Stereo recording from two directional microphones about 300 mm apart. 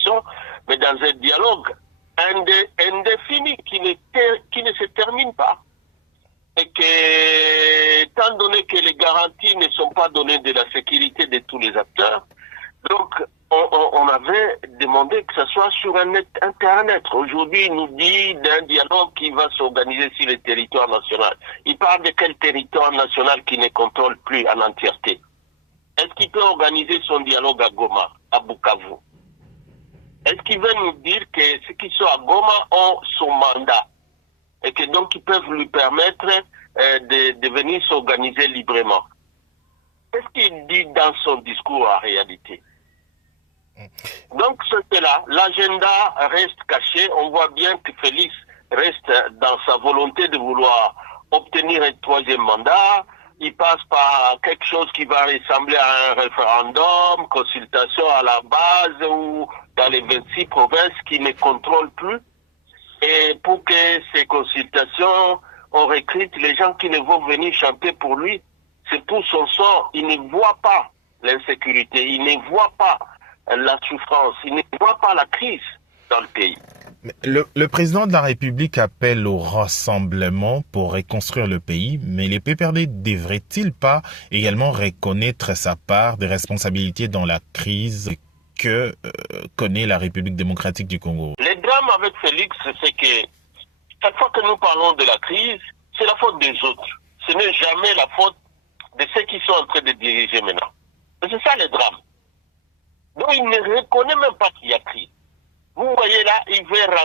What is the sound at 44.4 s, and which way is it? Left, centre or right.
A man's voice, right.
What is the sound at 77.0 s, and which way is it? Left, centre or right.
Speech, centre.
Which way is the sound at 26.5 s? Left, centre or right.
Right.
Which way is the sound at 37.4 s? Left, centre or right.
Right.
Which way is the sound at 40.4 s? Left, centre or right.
Right.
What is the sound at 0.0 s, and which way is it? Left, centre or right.
Radio, right.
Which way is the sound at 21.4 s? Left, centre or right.
Right.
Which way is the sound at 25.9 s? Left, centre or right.
Right.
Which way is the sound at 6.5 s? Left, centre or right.
Right.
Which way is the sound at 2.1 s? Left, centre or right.
Right.